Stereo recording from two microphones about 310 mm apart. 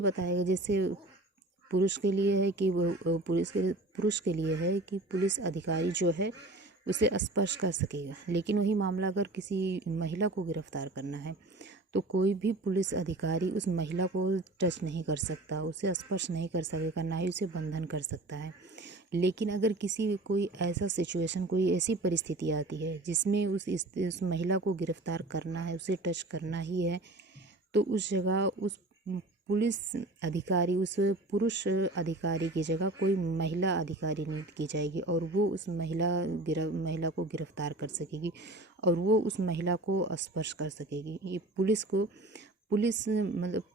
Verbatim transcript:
बताएगा, जैसे पुरुष के लिए है कि वो पुरुष के पुरुष के लिए है कि पुलिस अधिकारी जो है उसे स्पर्श कर सकेगा। लेकिन वही मामला अगर किसी महिला को गिरफ्तार करना है तो कोई भी पुलिस अधिकारी उस महिला को टच नहीं कर सकता, उसे स्पर्श नहीं कर सकेगा, ना ही उसे बंधन कर सकता है। लेकिन अगर किसी कोई ऐसा सिचुएशन, कोई ऐसी परिस्थिति आती है जिसमें उस उस महिला को गिरफ्तार करना है, उसे टच करना ही है, तो उस जगह उस पुलिस अधिकारी, उस पुरुष अधिकारी की जगह कोई महिला अधिकारी नियुक्त की जाएगी और वो उस महिला गिर महिला को गिरफ्तार कर सकेगी और वो उस महिला को स्पर्श कर सकेगी। ये पुलिस को पुलिस मतलब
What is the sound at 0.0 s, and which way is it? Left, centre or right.
Speech, right.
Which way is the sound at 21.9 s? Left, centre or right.
Right.